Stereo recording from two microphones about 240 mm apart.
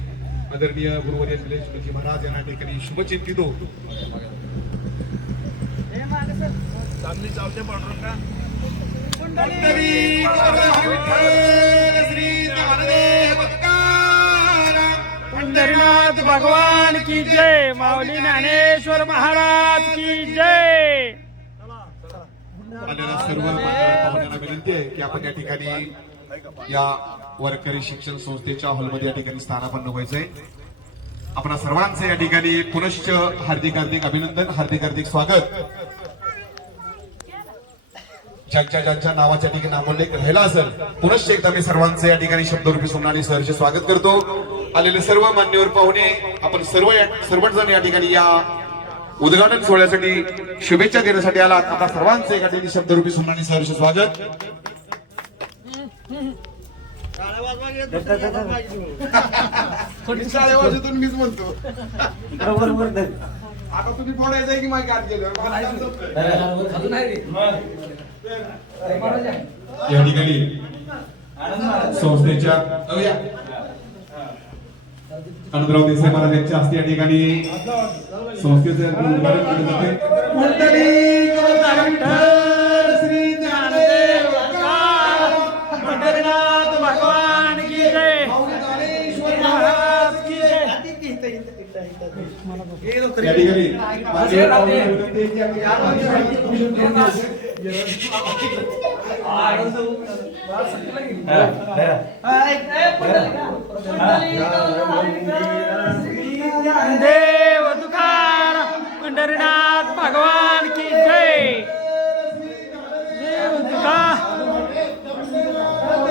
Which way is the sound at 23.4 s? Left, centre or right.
Right.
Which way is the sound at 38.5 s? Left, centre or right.
Right.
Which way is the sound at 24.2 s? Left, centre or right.
Right.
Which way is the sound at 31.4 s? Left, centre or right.
Centre.